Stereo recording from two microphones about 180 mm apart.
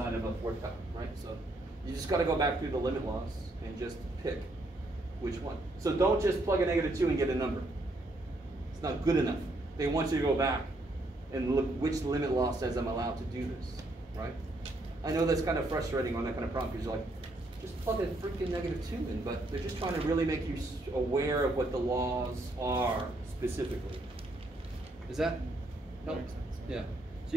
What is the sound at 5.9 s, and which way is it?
A man's voice, 15° right (ahead or behind).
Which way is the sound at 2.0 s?
20° right (ahead or behind).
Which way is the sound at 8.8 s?
20° right (ahead or behind).